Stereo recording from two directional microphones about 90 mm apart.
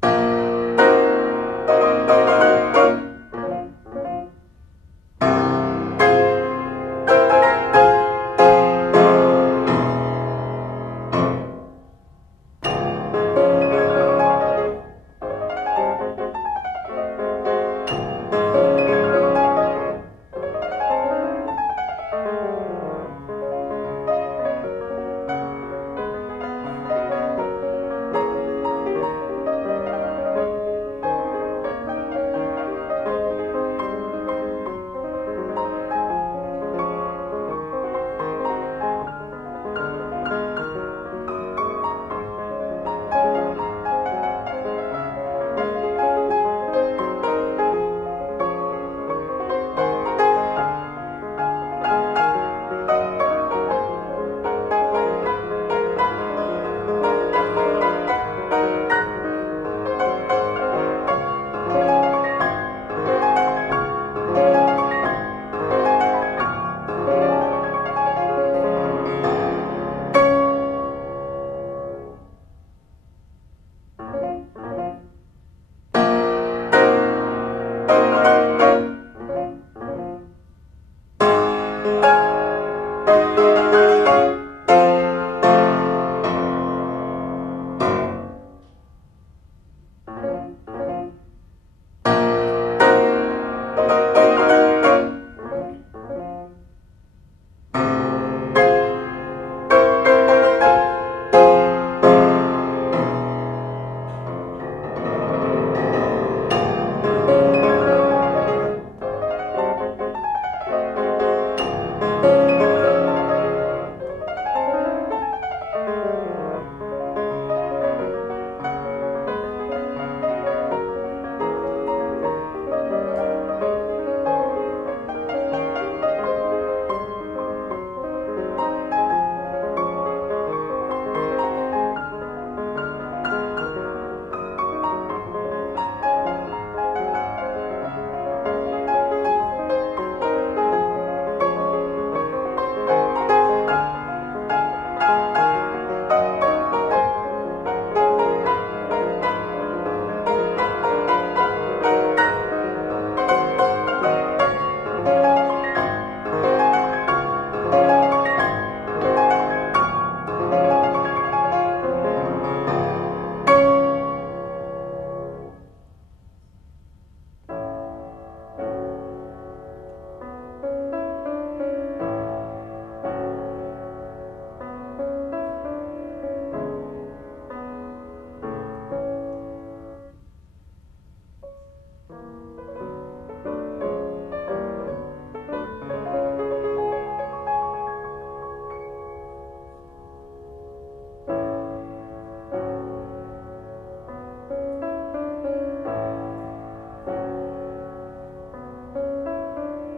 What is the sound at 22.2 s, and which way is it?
Music, 25° right (ahead or behind).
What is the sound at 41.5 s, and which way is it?
Music, 30° right (ahead or behind).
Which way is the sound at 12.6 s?
30° right (ahead or behind).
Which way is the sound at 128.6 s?
30° right (ahead or behind).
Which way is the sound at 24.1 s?
30° right (ahead or behind).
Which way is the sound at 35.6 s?
30° right (ahead or behind).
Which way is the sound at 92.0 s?
35° right (ahead or behind).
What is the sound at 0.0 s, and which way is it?
Music, 35° right (ahead or behind).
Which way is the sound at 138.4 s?
25° right (ahead or behind).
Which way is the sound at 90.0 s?
30° right (ahead or behind).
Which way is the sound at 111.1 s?
30° right (ahead or behind).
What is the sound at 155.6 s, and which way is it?
Music, 30° right (ahead or behind).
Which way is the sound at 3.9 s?
30° right (ahead or behind).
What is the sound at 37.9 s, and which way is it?
Music, 30° right (ahead or behind).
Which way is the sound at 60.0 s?
25° right (ahead or behind).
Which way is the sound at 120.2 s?
30° right (ahead or behind).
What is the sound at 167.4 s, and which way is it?
Music, 35° right (ahead or behind).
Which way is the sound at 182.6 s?
25° right (ahead or behind).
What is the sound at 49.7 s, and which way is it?
Music, 25° right (ahead or behind).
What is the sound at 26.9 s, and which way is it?
Music, 30° right (ahead or behind).